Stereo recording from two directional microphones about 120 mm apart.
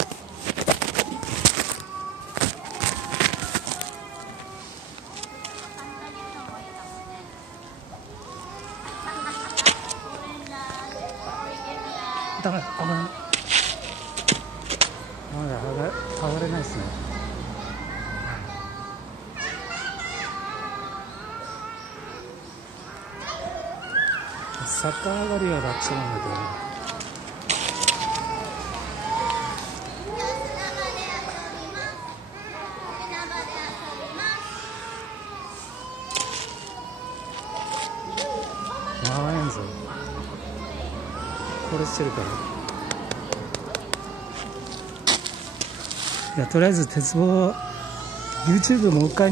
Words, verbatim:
ダメだ、この辺まだ上が上がれないですね。逆上がりは楽勝なんだけどね。回れんぞ、これしてるから。いや、とりあえず鉄棒 YouTube もう一回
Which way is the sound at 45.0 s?
40° right (ahead or behind).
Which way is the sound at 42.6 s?
15° left (ahead or behind).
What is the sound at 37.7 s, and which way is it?
Vehicle, 40° right (ahead or behind).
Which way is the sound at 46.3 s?
25° left (ahead or behind).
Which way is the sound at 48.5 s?
35° left (ahead or behind).